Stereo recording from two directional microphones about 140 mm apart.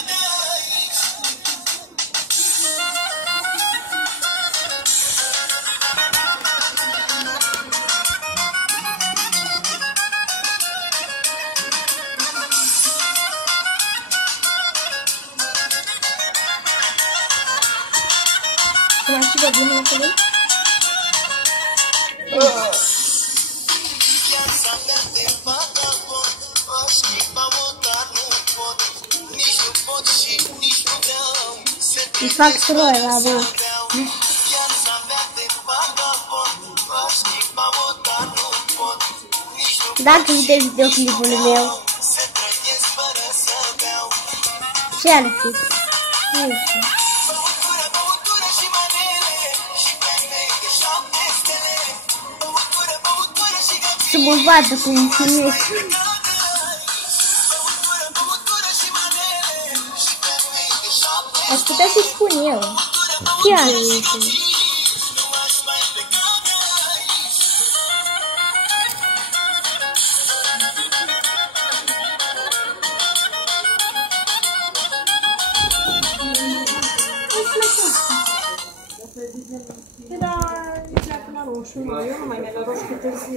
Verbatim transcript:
Masih begini maksudnya? İfak sıra ya bu. Dacă uite videoclipul meu. Ce ar fi? Nu știu. Să mă vadă cum filmez. Aș putea să-i spun eu. Chiar uite. Da, e pleacă la roșu, eu nu mai merg la roșu câte zi.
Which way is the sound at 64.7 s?
45° left (ahead or behind).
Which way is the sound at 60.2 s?
30° left (ahead or behind).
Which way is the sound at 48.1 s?
20° left (ahead or behind).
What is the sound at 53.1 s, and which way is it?
Music, 20° left (ahead or behind).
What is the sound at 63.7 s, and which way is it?
A child's voice, 45° left (ahead or behind).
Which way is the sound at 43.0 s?
50° left (ahead or behind).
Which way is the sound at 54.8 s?
55° left (ahead or behind).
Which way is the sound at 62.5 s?
30° left (ahead or behind).